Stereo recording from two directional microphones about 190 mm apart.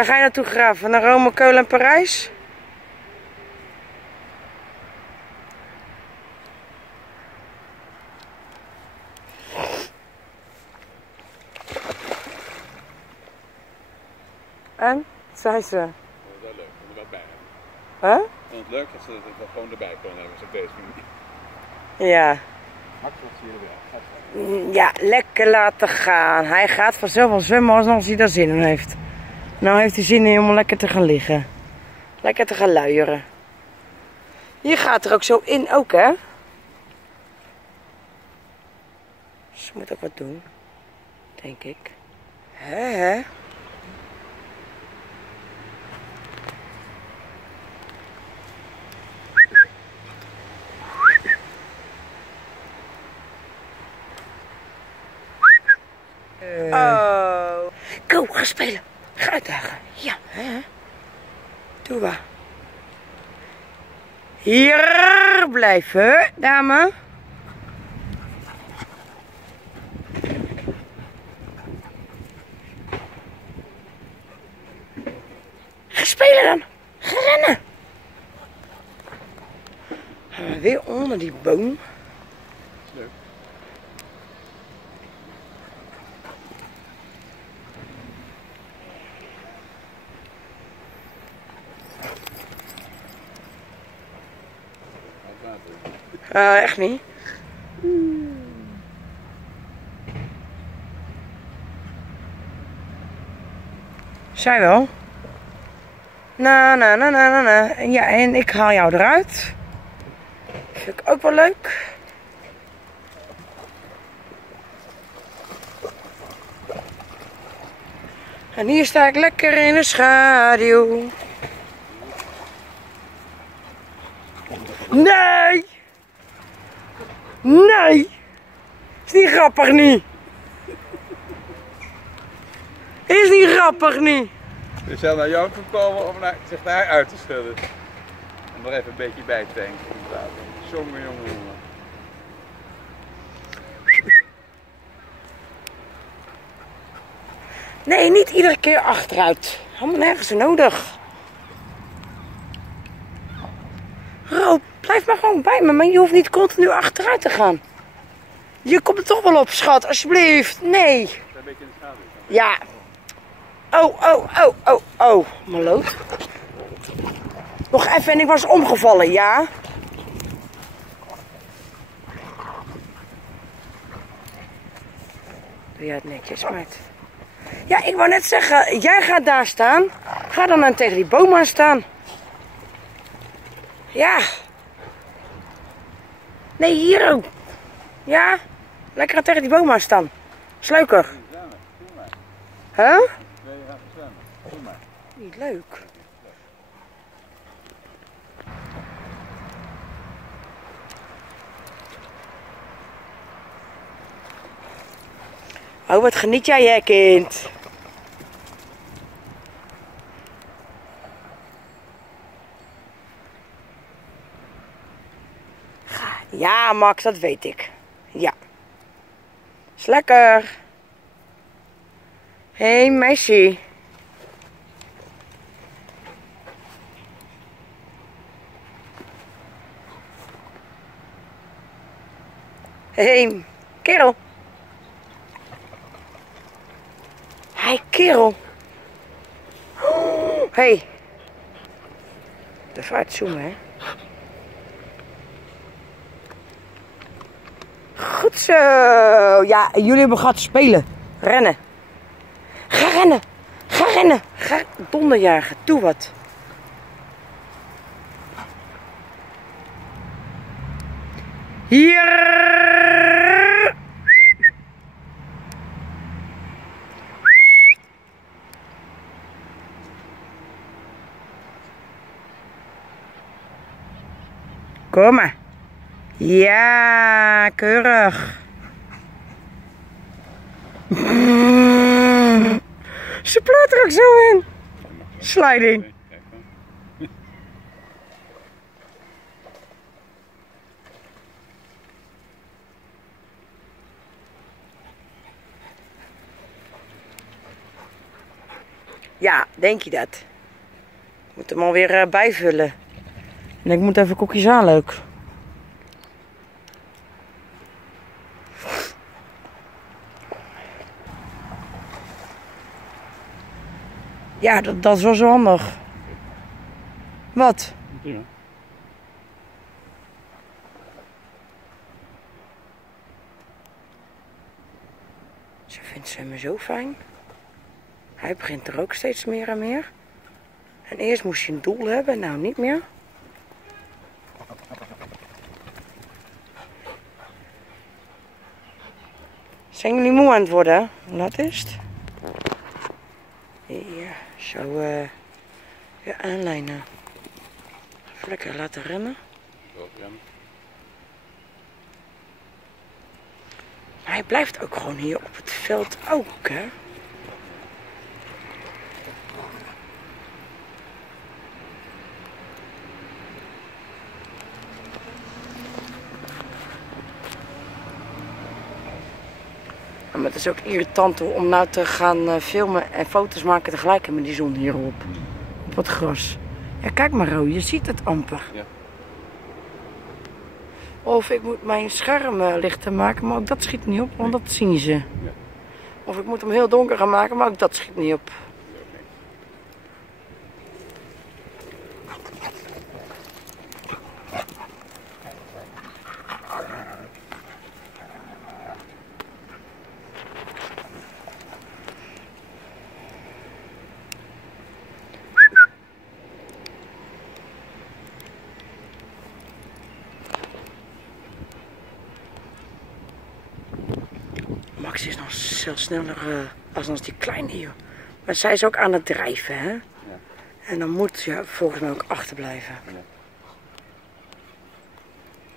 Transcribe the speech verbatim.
Waar ga je naartoe graven? Naar Rome, Keulen en Parijs? En? Wat zei ze? Dat is wel leuk, ik er wel bij hebben. Huh? Ik vond het leuk dat ze het gewoon erbij kon hebben op deze manier. Ja. Makkelijk zie je er weer. Ja, lekker laten gaan. Hij gaat vanzelf wel zwemmen als hij daar zin in heeft. Nou heeft hij zin in om lekker te gaan liggen. Lekker te gaan luieren. Je gaat er ook zo in ook, hè? Ze moet ook wat doen. Denk ik. Hè, hè? Oh. Go, ga spelen. Ga uitdagen. Ja. Hè? Doe maar. Hier blijven, dame. Ga spelen dan. Ga rennen. Gaan we weer onder die boom. Leuk. Uh, echt niet. Mm. Zij wel. Na na na na na na. Ja, en ik haal jou eruit. Vind ik ook wel leuk. En hier sta ik lekker in de schaduw. Nee! Nee! Is niet grappig niet! Is niet grappig niet! Dus zal naar jou toe komen om naar, zich daar uit te schudden. Om er even een beetje bij te denken. Jongen, jongen, jongen. Nee, niet iedere keer achteruit. Helemaal nergens nodig. Roop, blijf maar gewoon bij me, maar je hoeft niet continu achteruit te gaan. Je komt er toch wel op, schat, alsjeblieft. Nee. Een beetje in de schaduw. Ja. Oh, oh, oh, oh, oh. Maloot. Nog even en ik was omgevallen, ja. Doe jij het netjes, meid. Ja, ik wou net zeggen, jij gaat daar staan. Ga dan dan tegen die boom aan staan. Ja. Nee, hier ook. Ja. Lekker tegen die boom aan staan. Is leuker. Huh? Niet leuk. Oh, wat geniet jij, hè, kind? Ja, Max, dat weet ik. Ja. Is lekker. Hey, Mushy. Hey, kerel. Hey, kerel. Hey. Even uitzoomen, hè. Goed zo. Ja, jullie hebben gehad spelen. Rennen. Ga rennen. Ga rennen. Ga donderjagen. Doe wat. Hier. Kom maar. Ja, keurig. Ze plaat er ook zo in. Sliding. Ja, denk je dat? Ik moet hem alweer uh, bijvullen. En ik moet even koekjes halen ook. Ja, dat, dat is wel zo handig. Wat? Ja. Ze vindt ze me zo fijn. Hij begint er ook steeds meer en meer. En eerst moest je een doel hebben, nou niet meer. Zijn jullie moe aan het worden? Dat is het. Ja, zo uh, weer aanlijnen. Even lekker laten rennen. Maar hij blijft ook gewoon hier op het veld ook, hè. Maar het is ook irritant om nou te gaan filmen en foto's maken tegelijk met die zon hierop. Op het gras. Ja, kijk maar Ro, je ziet het amper. Ja. Of ik moet mijn scherm lichter maken, maar ook dat schiet niet op, want dat zien ze. Ja. Of ik moet hem heel donker gaan maken, maar ook dat schiet niet op. Max is nog veel sneller uh, als, als die kleine hier. Maar zij is ook aan het drijven, hè? Ja. En dan moet je volgens mij ook achterblijven. Ja.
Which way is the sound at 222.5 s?
5° left (ahead or behind).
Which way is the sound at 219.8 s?
10° left (ahead or behind).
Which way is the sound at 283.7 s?
15° left (ahead or behind).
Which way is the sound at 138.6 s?
5° left (ahead or behind).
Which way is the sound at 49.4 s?
5° right (ahead or behind).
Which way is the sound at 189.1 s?
5° left (ahead or behind).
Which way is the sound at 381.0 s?
10° right (ahead or behind).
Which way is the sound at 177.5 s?
15° left (ahead or behind).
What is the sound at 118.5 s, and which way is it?
Speech, centre (ahead or behind).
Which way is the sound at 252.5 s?
10° left (ahead or behind).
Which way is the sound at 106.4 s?
5° left (ahead or behind).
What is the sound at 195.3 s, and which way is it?
Speech, centre (ahead or behind).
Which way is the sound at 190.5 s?
10° left (ahead or behind).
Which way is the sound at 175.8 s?
10° left (ahead or behind).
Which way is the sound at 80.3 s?
5° left (ahead or behind).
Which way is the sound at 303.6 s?
15° left (ahead or behind).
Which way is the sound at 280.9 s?
10° left (ahead or behind).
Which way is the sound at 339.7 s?
Centre (ahead or behind).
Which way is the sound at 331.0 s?
5° left (ahead or behind).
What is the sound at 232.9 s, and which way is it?
Speech, 5° left (ahead or behind).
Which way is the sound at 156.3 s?
5° left (ahead or behind).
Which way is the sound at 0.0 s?
10° left (ahead or behind).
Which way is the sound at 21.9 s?
15° left (ahead or behind).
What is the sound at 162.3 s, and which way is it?
Speech, 5° left (ahead or behind).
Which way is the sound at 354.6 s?
5° left (ahead or behind).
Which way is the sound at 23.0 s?
50° left (ahead or behind).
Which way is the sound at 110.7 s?
5° left (ahead or behind).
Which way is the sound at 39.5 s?
10° left (ahead or behind).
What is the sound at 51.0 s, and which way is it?
Whistling, 5° right (ahead or behind).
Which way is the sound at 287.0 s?
40° left (ahead or behind).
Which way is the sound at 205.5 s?
Centre (ahead or behind).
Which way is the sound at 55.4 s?
Centre (ahead or behind).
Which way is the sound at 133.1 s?
5° left (ahead or behind).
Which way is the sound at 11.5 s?
Centre (ahead or behind).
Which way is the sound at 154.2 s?
Centre (ahead or behind).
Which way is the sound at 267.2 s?
5° left (ahead or behind).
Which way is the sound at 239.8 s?
15° left (ahead or behind).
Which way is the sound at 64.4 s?
5° left (ahead or behind).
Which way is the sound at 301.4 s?
Centre (ahead or behind).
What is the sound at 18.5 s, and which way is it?
Speech, 55° left (ahead or behind).